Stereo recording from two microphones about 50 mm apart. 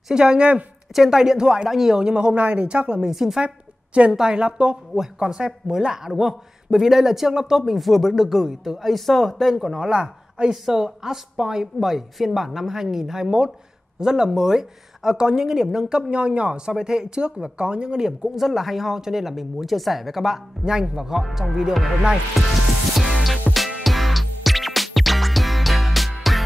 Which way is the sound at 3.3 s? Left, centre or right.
Right.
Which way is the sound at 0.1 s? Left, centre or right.
Centre.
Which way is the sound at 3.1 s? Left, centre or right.
Centre.